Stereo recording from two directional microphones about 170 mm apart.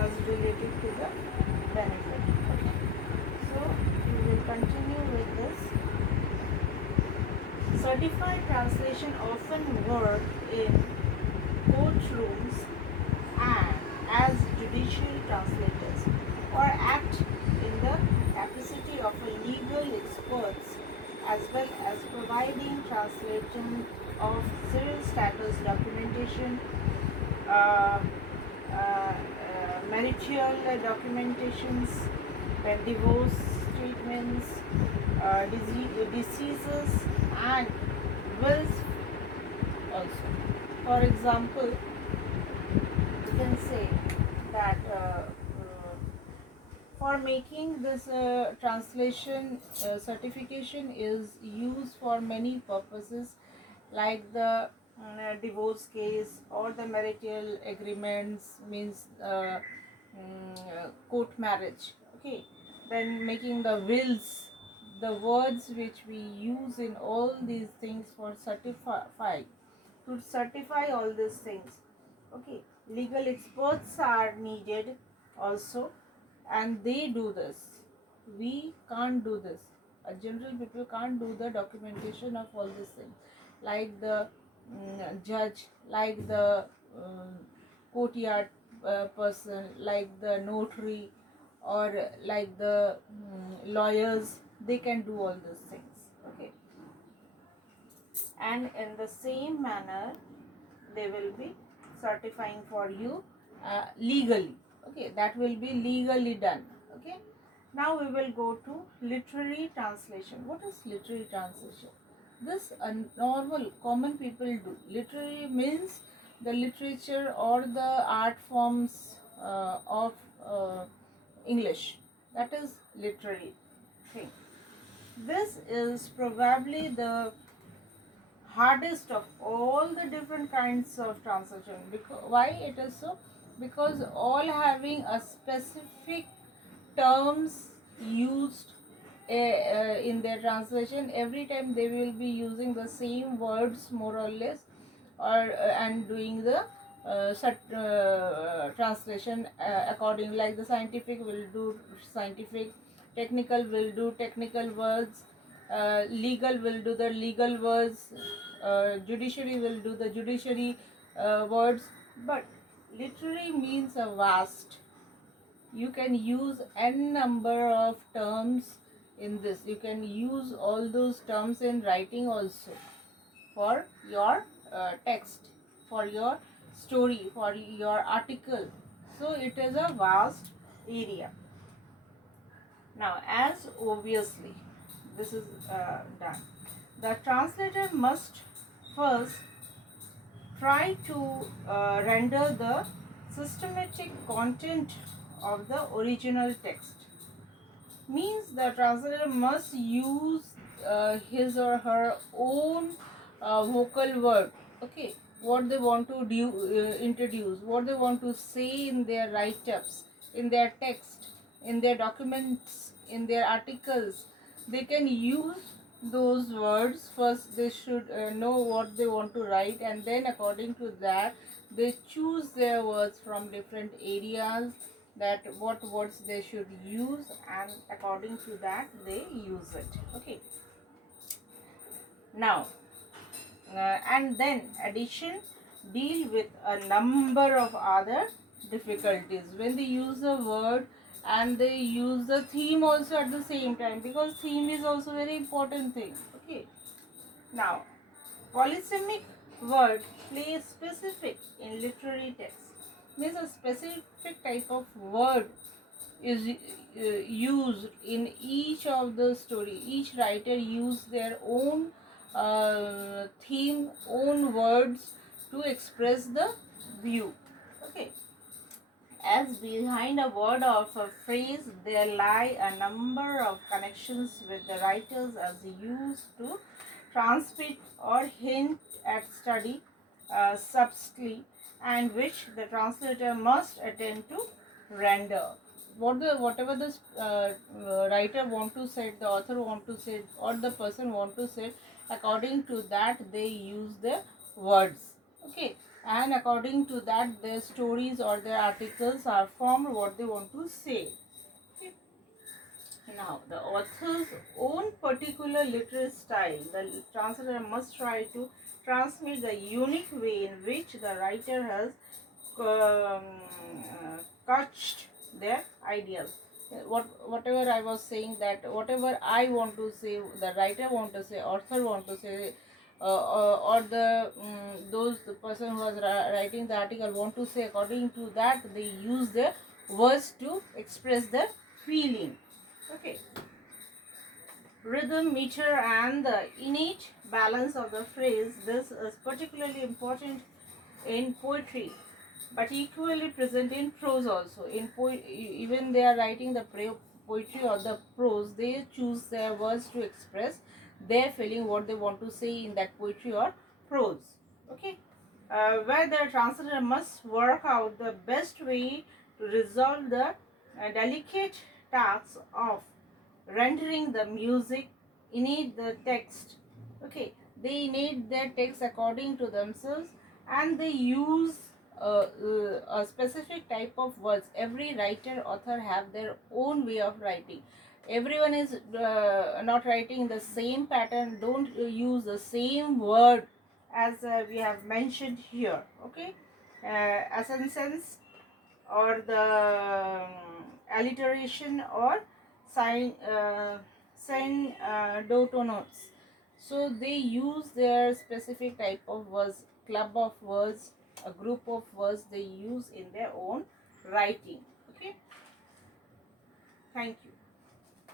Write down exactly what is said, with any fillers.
related to the benefit. Okay. So we will continue with this. Certified translation often work in courtrooms and as judicial translators or act in the capacity of a legal experts as well as providing translation of civil status documentation, uh, uh, uh, marital documentations, when divorce treatments, uh, disease, diseases and wills also. For example, you can say that uh, uh, for making this uh, translation uh, certification is used for many purposes, like the uh, divorce case or the marital agreements, means uh, um, court marriage. Okay, then making the wills, the words which we use in all these things for certify to certify all these things. Okay, legal experts are needed also, and they do this. We can't do this. A general people can't do the documentation of all these things, like the um, judge, like the um, courtyard uh, person, like the notary, or like the um, lawyers. They can do all these things. Okay, and in the same manner they will be certifying for you uh, legally. Okay, that will be legally done. Okay, now we will go to literary translation. What is literary translation? This uh, normal common people do. Literary means the literature or the art forms uh, of uh, English. That is literary thing. This is probably the hardest of all the different kinds of translation. Because why it is so? Because all having a specific terms used uh, uh, in their translation. Every time they will be using the same words more or less, or uh, and doing the uh, set, uh, translation uh, according, like the scientific will do scientific, technical will do technical words, uh, legal will do the legal words, uh, judiciary will do the judiciary uh, words. But literary means a vast. You can use n number of terms in this. You can use all those terms in writing also for your uh, text, for your story, for your article. So it is a vast area. Now, as obviously this is uh, done, the translator must first try to uh, render the systematic content of the original text. Means the translator must use uh, his or her own uh, vocal word. Okay, what they want to do, uh, introduce, what they want to say in their write-ups, in their text. in their documents, in their articles, they can use those words. First they should uh, know what they want to write, and then according to that they choose their words from different areas, that what words they should use, and according to that they use it. Okay, now uh, and then addition deal with a number of other difficulties when they use a word and they use the theme also at the same time, because theme is also a very important thing. Okay, now polysemic word play specific in literary text, means a specific type of word is uh, used in each of the story. Each writer use their own uh, theme, own words to express the view. Okay, as behind a word of a phrase there lie a number of connections with the writers as used to transmit or hint at study uh, subtly, and which the translator must attend to render. What the whatever the uh, uh, writer want to say, the author want to say, or the person want to say, according to that they use the words. Okay, and according to that their stories or their articles are formed what they want to say. Okay. Now the author's own particular literary style, the translator must try to transmit the unique way in which the writer has um, uh, couched their ideas. What whatever I was saying, that whatever I want to say, the writer want to say, author want to say, uh, or, or the um, those the person who was writing the article want to say, according to that they use their words to express their feeling. Okay. Rhythm, meter, and the innate balance of the phrase. This is particularly important in poetry, but equally present in prose also. In po even they are writing the poetry or the prose, they choose their words to express their feeling, what they want to say in that poetry or prose. Okay, uh, where the translator must work out the best way to resolve the uh, delicate task of rendering the music innate the text. Okay, they innate their text according to themselves, and they use uh, uh, a specific type of words. Every writer, author have their own way of writing. Everyone is uh, not writing the same pattern, don't uh, use the same word as uh, we have mentioned here. Okay, uh, accents or the um, alliteration or sign uh, sign uh, dotonotes. So they use their specific type of words, club of words, a group of words they use in their own writing. Okay, thank you.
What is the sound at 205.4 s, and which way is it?
Speech, 35° left (ahead or behind).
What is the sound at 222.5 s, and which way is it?
Speech, 30° left (ahead or behind).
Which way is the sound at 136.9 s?
35° left (ahead or behind).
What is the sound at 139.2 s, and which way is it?
A woman's voice, 35° left (ahead or behind).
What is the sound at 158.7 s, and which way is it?
Speech, 35° left (ahead or behind).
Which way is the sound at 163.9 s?
35° left (ahead or behind).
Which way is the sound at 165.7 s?
35° left (ahead or behind).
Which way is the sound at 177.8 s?
30° left (ahead or behind).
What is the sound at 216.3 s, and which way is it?
Speech, 30° left (ahead or behind).